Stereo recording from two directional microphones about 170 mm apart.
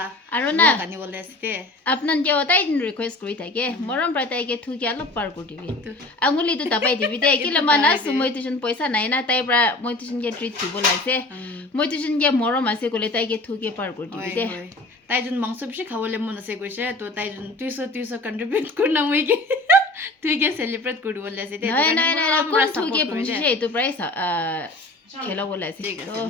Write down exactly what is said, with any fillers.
আৰু না আনিবলৈ আছে আপনান যে ওটাই ৰিকুৱেষ্ট কৰি থাকে মৰম প্ৰাইতাইকে থুকি অলপ পাৰ কৰি দিবি আঙুলিটো তাপাই দিবি দে কিলে মানাস মই তুজন পইচা নাই না তাই পৰা মই তুজন কে ট্ৰিট দিব লাগছে মই তুজন কে মৰম আছে কলে তাইকে থুকি পাৰ কৰি দিবি দে তাই যুন মাংস বেশি খাবলে মন আছে কইছে তো তাই যুন দুইশ দুইশ কন্ট্রিবিউট করনা মই কি তুই কে সেলিব্রেট করবলে আছে দে নাই নাই নাই কোন থুকি পৌঁছে তো প্রাইস খেলা বলে আছে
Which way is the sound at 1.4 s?
10° right (ahead or behind).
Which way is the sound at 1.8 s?
10° left (ahead or behind).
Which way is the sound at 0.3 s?
10° left (ahead or behind).